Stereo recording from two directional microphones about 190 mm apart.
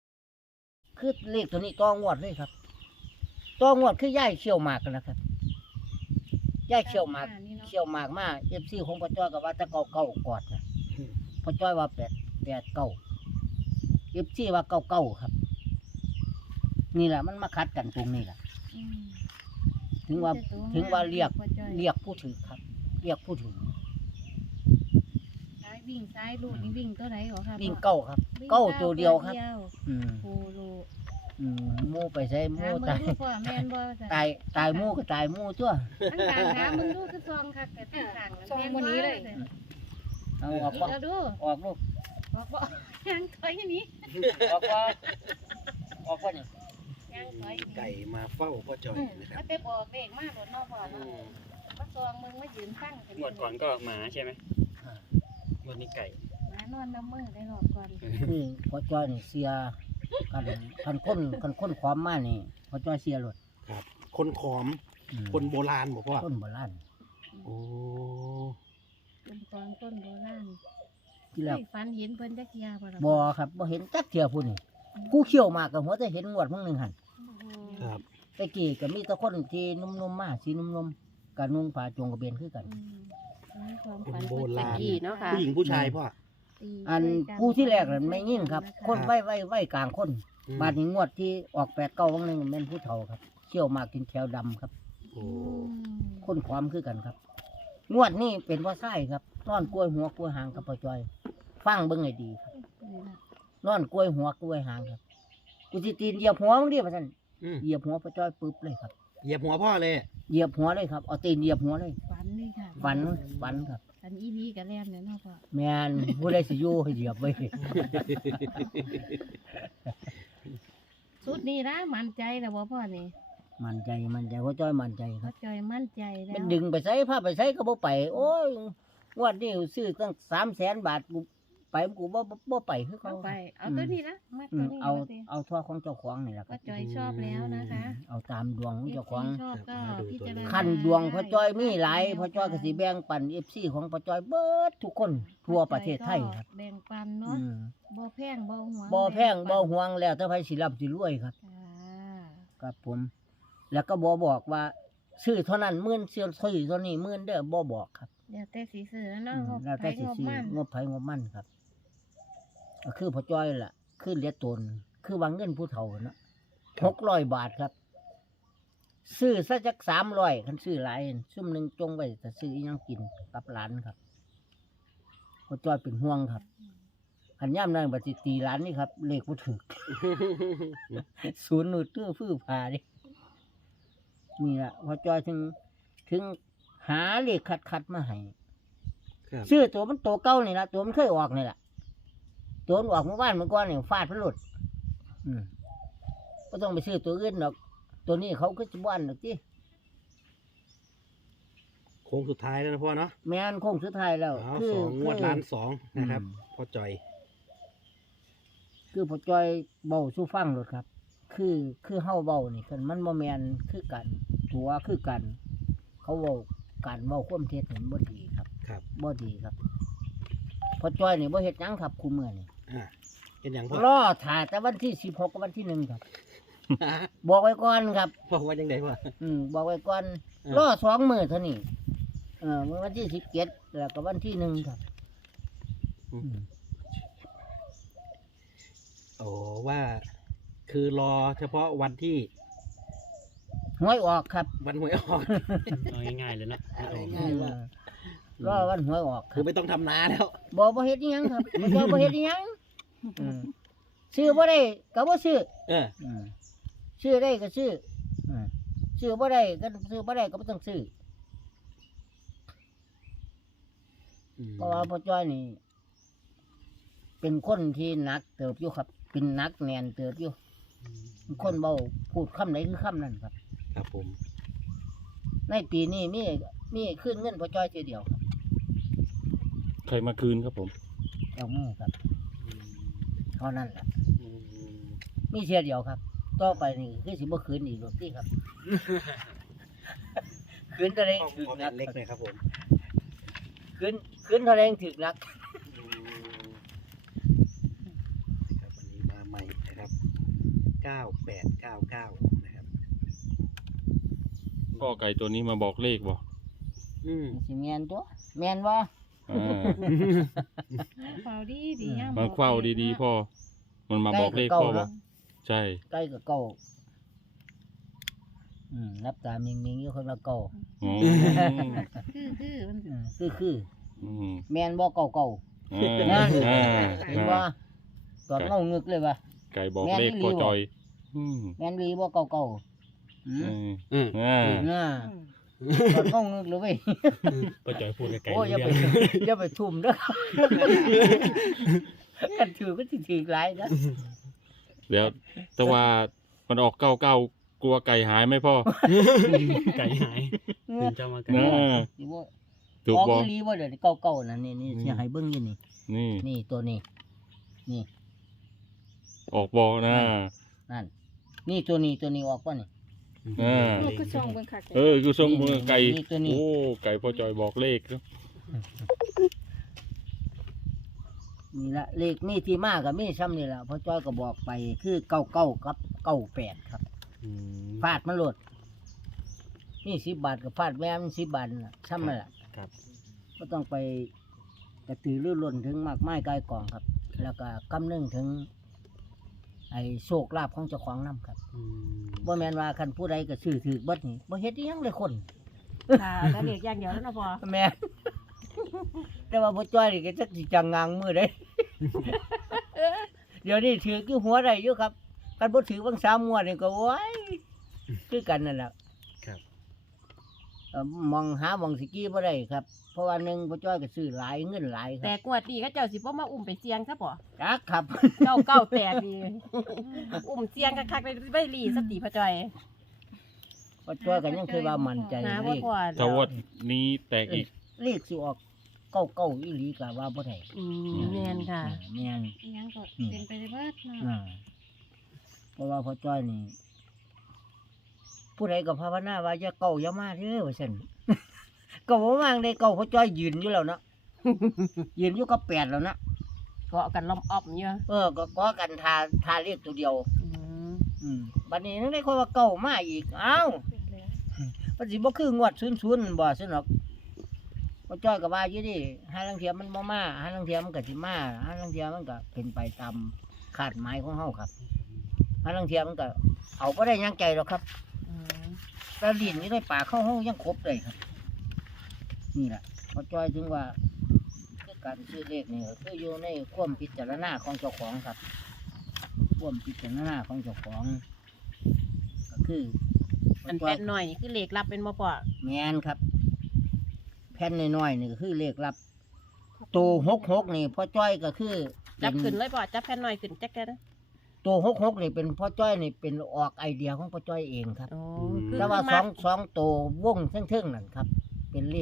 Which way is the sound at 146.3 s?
45° right (ahead or behind).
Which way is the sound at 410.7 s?
10° right (ahead or behind).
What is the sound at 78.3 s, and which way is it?
Speech, 20° right (ahead or behind).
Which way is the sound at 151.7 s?
50° right (ahead or behind).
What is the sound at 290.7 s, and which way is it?
Speech, 10° right (ahead or behind).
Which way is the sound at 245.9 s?
40° left (ahead or behind).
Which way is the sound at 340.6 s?
40° left (ahead or behind).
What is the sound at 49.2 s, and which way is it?
Speech, 55° right (ahead or behind).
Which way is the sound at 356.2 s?
Centre (ahead or behind).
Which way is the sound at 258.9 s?
5° right (ahead or behind).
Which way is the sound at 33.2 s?
50° right (ahead or behind).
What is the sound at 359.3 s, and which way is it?
Speech, 30° right (ahead or behind).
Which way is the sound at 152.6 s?
5° right (ahead or behind).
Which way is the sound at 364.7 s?
30° right (ahead or behind).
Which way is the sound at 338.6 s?
40° left (ahead or behind).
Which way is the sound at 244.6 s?
60° right (ahead or behind).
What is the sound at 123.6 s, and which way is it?
Speech, 10° right (ahead or behind).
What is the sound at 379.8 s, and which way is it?
Speech, 5° right (ahead or behind).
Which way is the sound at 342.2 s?
10° right (ahead or behind).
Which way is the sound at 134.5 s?
10° right (ahead or behind).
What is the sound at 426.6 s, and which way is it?
Speech, 35° right (ahead or behind).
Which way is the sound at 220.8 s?
5° right (ahead or behind).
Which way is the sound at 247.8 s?
55° right (ahead or behind).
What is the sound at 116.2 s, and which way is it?
Speech, 5° right (ahead or behind).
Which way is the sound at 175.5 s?
10° right (ahead or behind).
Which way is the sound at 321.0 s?
40° left (ahead or behind).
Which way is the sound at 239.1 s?
60° right (ahead or behind).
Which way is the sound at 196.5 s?
5° right (ahead or behind).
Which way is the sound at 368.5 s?
50° right (ahead or behind).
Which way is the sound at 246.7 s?
55° right (ahead or behind).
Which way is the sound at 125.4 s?
50° right (ahead or behind).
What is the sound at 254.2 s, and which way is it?
Speech, 5° right (ahead or behind).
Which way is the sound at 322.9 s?
5° right (ahead or behind).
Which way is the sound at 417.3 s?
10° right (ahead or behind).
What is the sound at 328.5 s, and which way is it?
Speech, centre (ahead or behind).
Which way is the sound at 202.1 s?
60° right (ahead or behind).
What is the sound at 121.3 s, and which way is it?
Speech, 50° right (ahead or behind).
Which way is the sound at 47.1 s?
45° right (ahead or behind).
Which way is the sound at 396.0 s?
10° left (ahead or behind).